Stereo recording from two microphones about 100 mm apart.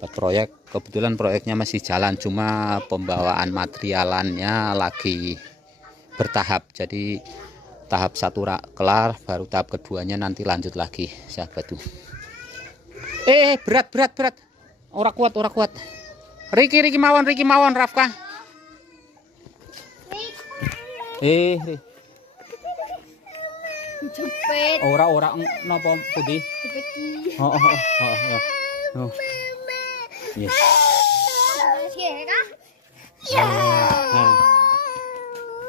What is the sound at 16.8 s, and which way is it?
A man's voice, 20° right (ahead or behind).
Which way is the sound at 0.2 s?
55° right (ahead or behind).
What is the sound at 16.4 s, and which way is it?
A man's voice, 35° right (ahead or behind).